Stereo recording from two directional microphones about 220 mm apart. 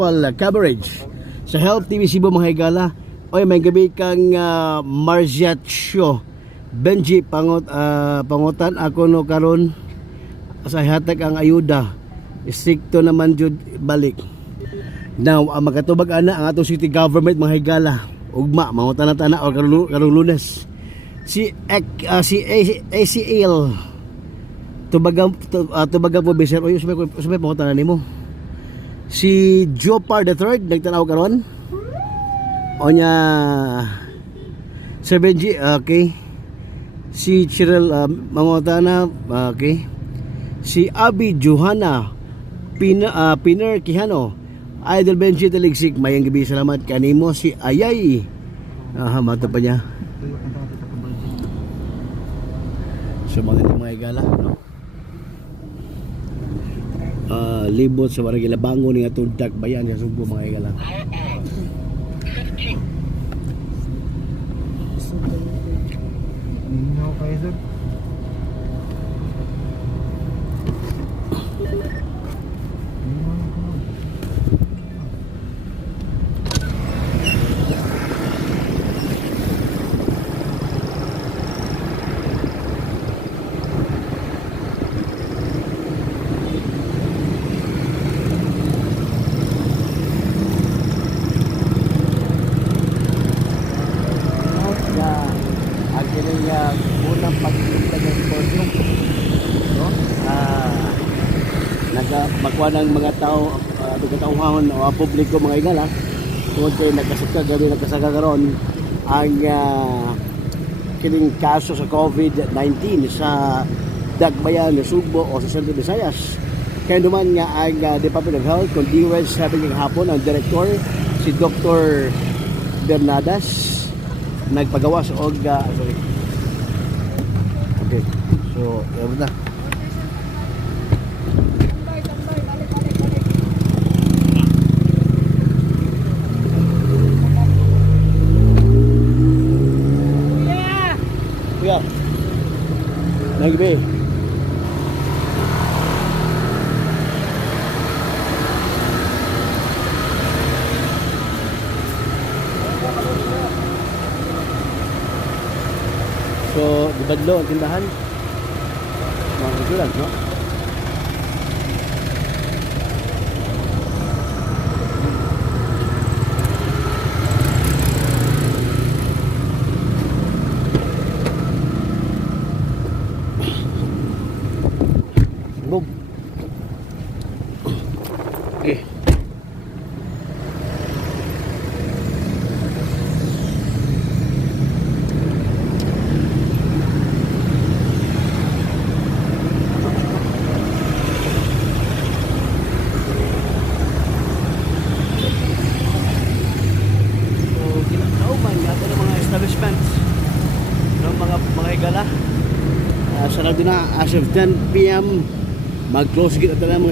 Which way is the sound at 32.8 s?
15° right (ahead or behind).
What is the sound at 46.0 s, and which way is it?
Speech, 15° right (ahead or behind).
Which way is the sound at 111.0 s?
15° right (ahead or behind).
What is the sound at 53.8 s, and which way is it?
Speech, 20° left (ahead or behind).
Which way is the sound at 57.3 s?
30° right (ahead or behind).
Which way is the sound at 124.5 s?
Centre (ahead or behind).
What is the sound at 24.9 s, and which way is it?
Speech, 10° right (ahead or behind).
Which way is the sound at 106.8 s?
15° right (ahead or behind).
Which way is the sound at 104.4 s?
25° right (ahead or behind).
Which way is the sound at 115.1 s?
10° right (ahead or behind).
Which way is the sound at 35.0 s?
15° right (ahead or behind).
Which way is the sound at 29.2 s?
15° right (ahead or behind).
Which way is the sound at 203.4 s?
35° right (ahead or behind).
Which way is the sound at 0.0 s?
15° right (ahead or behind).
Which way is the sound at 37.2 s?
15° right (ahead or behind).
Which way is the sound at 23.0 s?
10° right (ahead or behind).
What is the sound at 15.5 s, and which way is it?
Speech, 10° right (ahead or behind).